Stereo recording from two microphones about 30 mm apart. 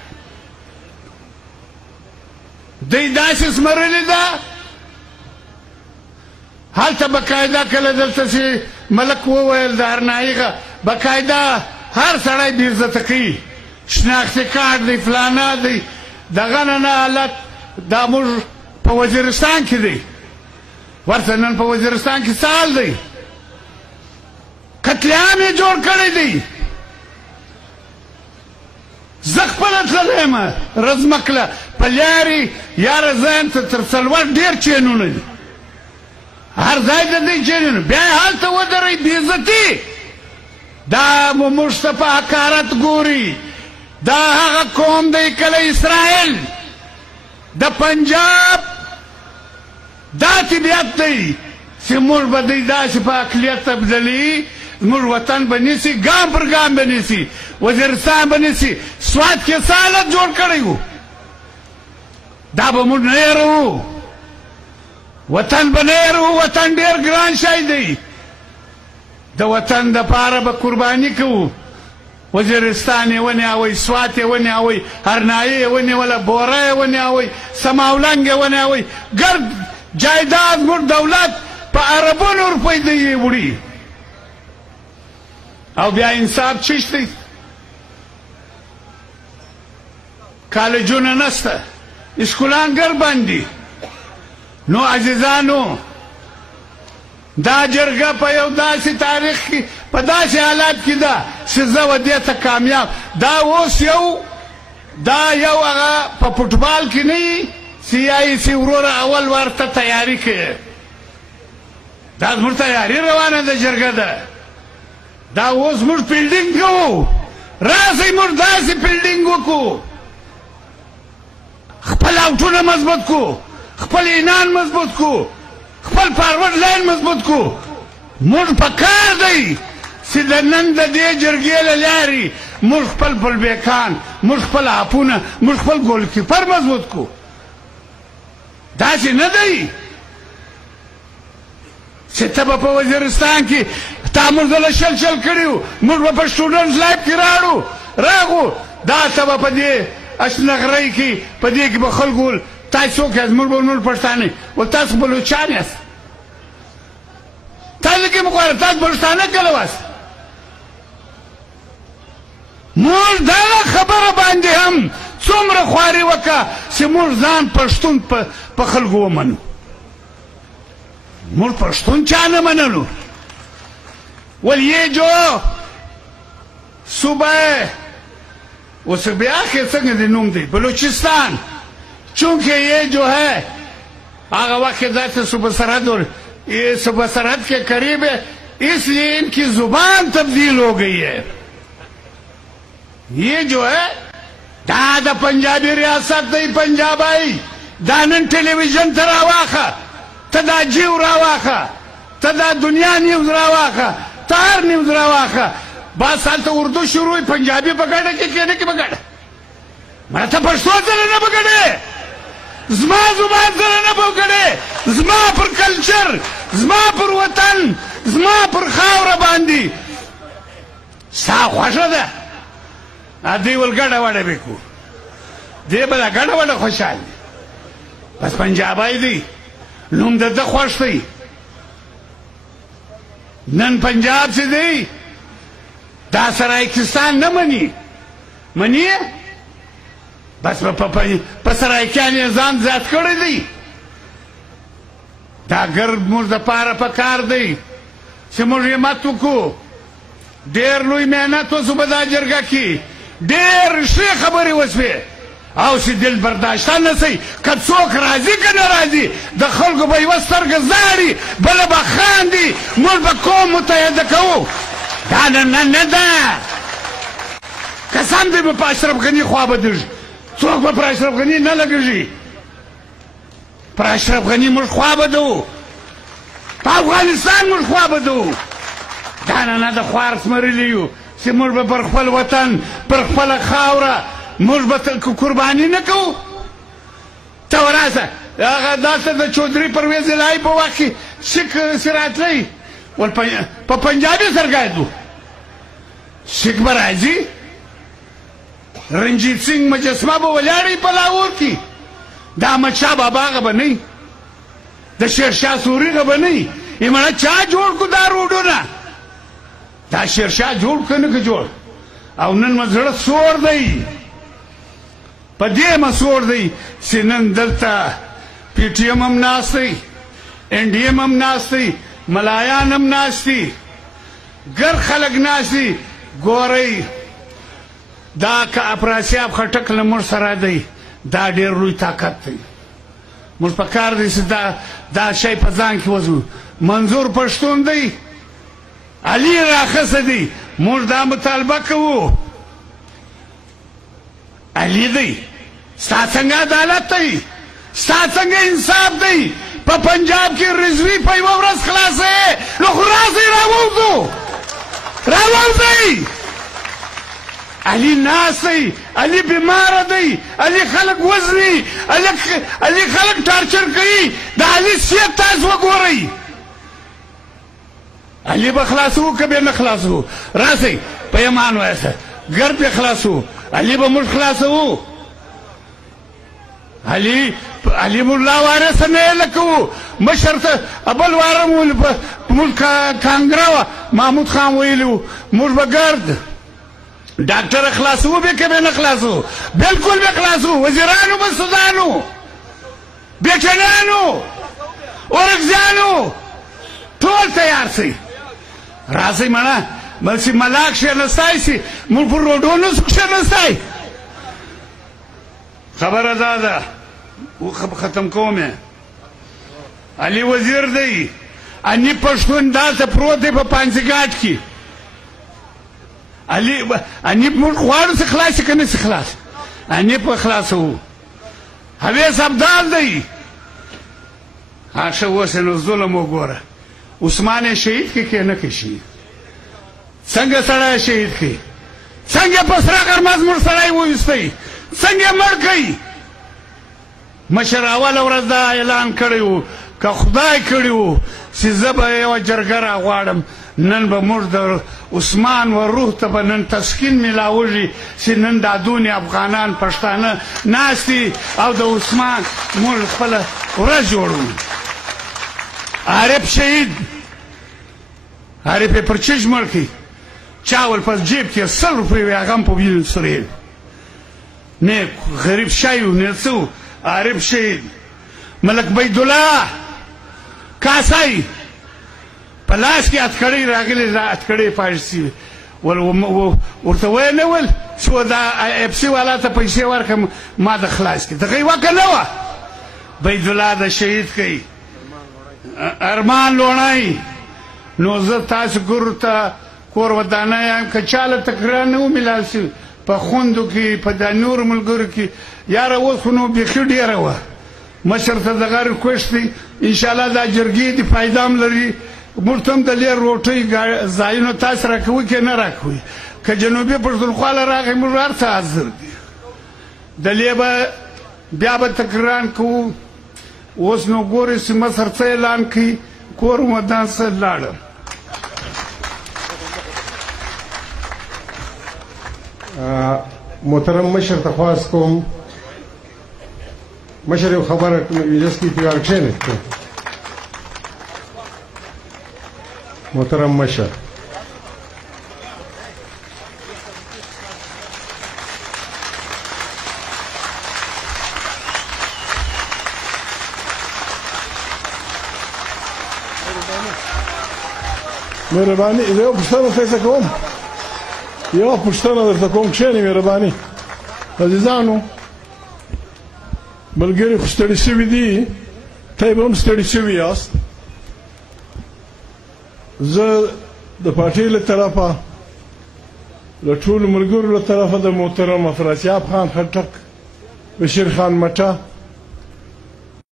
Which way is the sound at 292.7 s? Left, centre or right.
Centre.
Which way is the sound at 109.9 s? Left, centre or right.
Left.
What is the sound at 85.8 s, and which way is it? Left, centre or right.
A man's voice, centre.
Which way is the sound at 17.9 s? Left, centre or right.
Centre.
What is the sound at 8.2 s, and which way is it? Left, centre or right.
A man's voice, centre.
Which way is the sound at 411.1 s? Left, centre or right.
Centre.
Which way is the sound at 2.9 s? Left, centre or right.
Centre.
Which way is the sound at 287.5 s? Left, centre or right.
Centre.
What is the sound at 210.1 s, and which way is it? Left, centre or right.
A man's voice, centre.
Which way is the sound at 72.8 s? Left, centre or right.
Centre.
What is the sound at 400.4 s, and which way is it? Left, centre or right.
A man's voice, centre.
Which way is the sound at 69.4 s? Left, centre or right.
Centre.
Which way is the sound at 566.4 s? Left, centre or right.
Centre.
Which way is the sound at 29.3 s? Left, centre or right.
Centre.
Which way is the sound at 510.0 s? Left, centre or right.
Centre.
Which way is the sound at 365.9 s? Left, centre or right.
Centre.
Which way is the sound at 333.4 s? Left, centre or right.
Centre.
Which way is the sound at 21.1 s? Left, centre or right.
Centre.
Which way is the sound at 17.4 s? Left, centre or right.
Centre.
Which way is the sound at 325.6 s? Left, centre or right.
Centre.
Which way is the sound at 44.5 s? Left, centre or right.
Centre.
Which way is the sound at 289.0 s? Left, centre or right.
Centre.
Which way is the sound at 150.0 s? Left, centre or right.
Centre.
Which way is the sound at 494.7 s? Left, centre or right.
Centre.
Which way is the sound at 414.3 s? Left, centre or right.
Centre.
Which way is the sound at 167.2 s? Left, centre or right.
Centre.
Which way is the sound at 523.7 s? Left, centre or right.
Centre.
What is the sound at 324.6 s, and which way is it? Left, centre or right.
A man's voice, centre.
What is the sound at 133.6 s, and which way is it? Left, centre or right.
A man's voice, centre.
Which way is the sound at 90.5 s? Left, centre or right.
Centre.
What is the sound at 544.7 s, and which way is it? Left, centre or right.
Applause, centre.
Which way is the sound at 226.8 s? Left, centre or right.
Centre.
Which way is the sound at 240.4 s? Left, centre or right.
Centre.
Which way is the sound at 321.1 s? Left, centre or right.
Centre.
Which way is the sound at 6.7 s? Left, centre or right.
Centre.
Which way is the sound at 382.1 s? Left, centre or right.
Centre.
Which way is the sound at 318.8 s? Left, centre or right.
Centre.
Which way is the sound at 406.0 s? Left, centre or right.
Centre.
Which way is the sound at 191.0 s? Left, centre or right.
Centre.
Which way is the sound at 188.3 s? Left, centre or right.
Left.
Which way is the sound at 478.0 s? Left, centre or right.
Centre.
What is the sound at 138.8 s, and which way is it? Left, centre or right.
A man's voice, centre.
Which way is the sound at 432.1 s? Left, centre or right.
Centre.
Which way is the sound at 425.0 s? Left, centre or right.
Centre.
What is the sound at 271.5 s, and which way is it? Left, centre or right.
A man's voice, centre.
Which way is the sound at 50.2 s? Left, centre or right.
Centre.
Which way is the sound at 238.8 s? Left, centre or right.
Centre.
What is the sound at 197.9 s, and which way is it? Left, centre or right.
A man's voice, centre.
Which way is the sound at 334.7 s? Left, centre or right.
Centre.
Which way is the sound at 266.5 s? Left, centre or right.
Centre.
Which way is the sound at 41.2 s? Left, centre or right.
Centre.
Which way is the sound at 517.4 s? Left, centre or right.
Left.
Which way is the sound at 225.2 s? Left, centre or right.
Centre.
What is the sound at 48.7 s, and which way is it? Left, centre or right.
Vehicle, centre.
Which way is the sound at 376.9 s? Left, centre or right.
Centre.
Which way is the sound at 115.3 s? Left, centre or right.
Centre.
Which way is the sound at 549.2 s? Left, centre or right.
Centre.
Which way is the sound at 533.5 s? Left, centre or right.
Centre.